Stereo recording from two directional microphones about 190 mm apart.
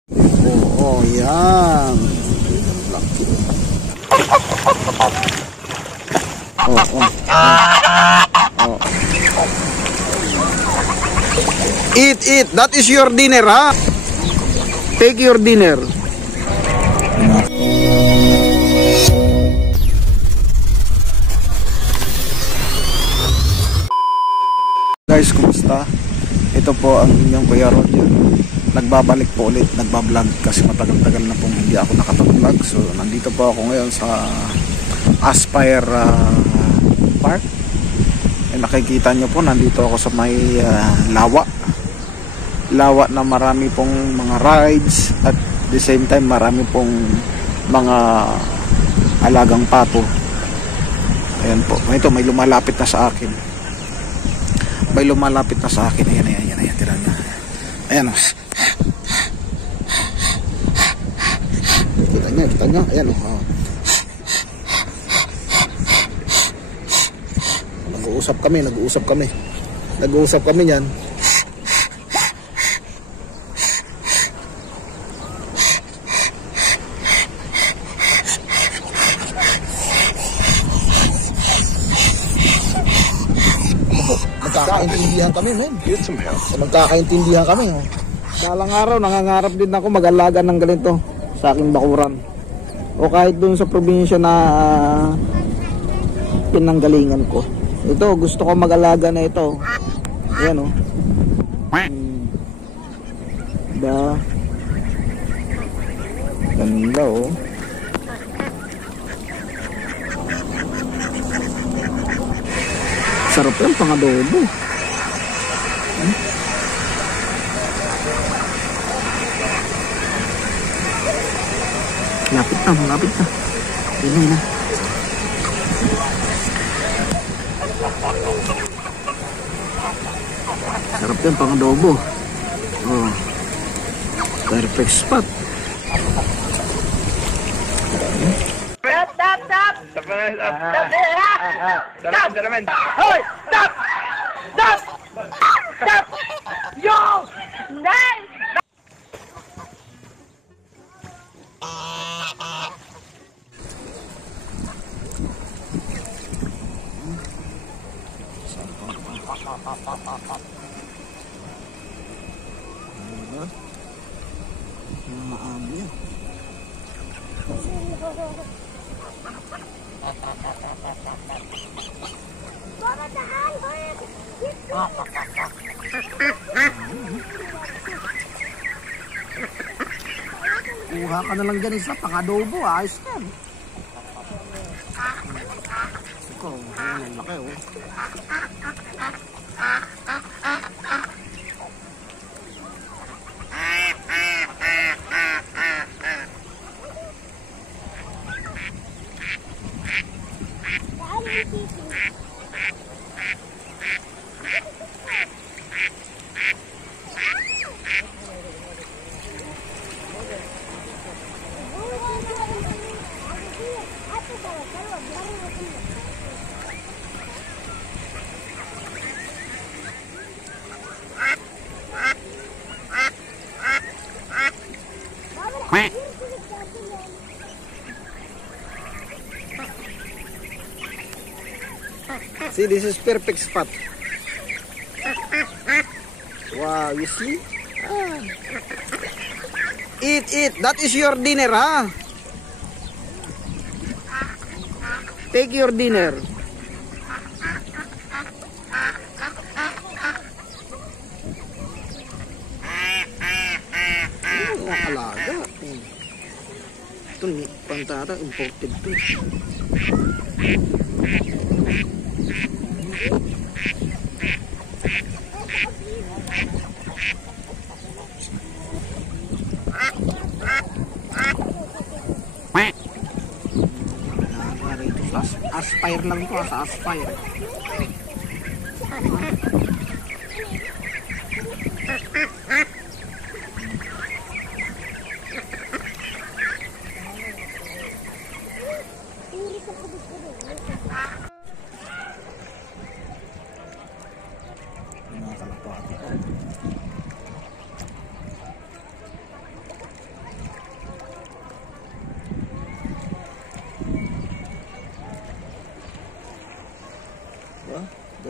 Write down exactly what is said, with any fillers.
Oo, yan. Laki. Oo, oo. Oo. Eat, eat. That is your dinner, ha? Take your dinner. Guys, kumusta? Ito po ang inyong Kuya Roger. Nagbabalik po ulit, nagbablog kasi matagal-tagal na pong hindi ako nakapag-vlog. So, nandito po ako ngayon sa Aspire uh, Park. Eh, nakikita nyo po, nandito ako sa may uh, lawa. Lawa na marami pong mga rides at the same time marami pong mga alagang pato. Ayan po. Ito, may lumalapit na sa akin. May lumalapit na sa akin. Ayan, ayan, ayan, ayan. Tira na. Ayan o. Kita nyo, kita nyo. Ayan o. Nag-uusap kami, nag-uusap kami. Nag-uusap kami yan. Magkakaintindihan kami, men. Magkakaintindihan kami. Oh. Dalang araw, nangangarap din ako mag-alaga ng ganito sa aking bakuran. O kahit dun sa probinsya na uh, pinanggalingan ko. Ito, gusto ko mag-alaga na ito. Ayan, oh. Hmm. Diba? Ganda, oh. Sarap yan, pang-adobo. Hmm? Lapit na, malapit na. Ini na. Sarap yan, pang-adobo. Oh. Perfect spot. Stop, stop, stop! Stop na, stop! Stop! Stop! Stop! Hoy! Stop! Stop! Stop! Yo! Nice! Diba? Yung maami yan. Kuha ka na lang dyan isa, pang-adobo, ayos ka. Ito, ang laki oh. See, this is perfect spot. Wow, you see? Ah. Eat, eat. That is your dinner, huh? Take your dinner. Oh, nakalaga. Ito, pantata, imported to. Aspire lang to, sa aspire.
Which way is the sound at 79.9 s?
40° right (ahead or behind).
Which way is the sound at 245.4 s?
10° right (ahead or behind).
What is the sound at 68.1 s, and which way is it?
Speech, 35° right (ahead or behind).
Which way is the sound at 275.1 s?
5° left (ahead or behind).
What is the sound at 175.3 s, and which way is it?
Duck, centre (ahead or behind).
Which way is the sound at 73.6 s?
45° right (ahead or behind).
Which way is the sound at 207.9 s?
Centre (ahead or behind).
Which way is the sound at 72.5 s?
40° right (ahead or behind).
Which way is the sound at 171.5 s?
30° left (ahead or behind).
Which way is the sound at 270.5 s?
Centre (ahead or behind).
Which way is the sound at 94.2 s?
25° right (ahead or behind).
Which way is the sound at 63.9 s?
30° right (ahead or behind).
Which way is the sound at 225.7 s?
Centre (ahead or behind).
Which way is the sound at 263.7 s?
Centre (ahead or behind).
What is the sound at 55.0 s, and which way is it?
Speech, centre (ahead or behind).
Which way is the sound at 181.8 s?
5° left (ahead or behind).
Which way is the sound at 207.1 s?
Centre (ahead or behind).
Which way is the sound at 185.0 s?
5° left (ahead or behind).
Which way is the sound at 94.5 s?
5° right (ahead or behind).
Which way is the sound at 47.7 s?
5° left (ahead or behind).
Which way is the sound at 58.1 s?
25° right (ahead or behind).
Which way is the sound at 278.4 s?
Centre (ahead or behind).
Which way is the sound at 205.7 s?
Centre (ahead or behind).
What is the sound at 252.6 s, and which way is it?
Honk, centre (ahead or behind).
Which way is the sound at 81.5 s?
40° right (ahead or behind).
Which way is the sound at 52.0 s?
5° left (ahead or behind).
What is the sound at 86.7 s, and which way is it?
Speech, 30° right (ahead or behind).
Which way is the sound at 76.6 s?
40° right (ahead or behind).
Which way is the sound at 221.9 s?
Centre (ahead or behind).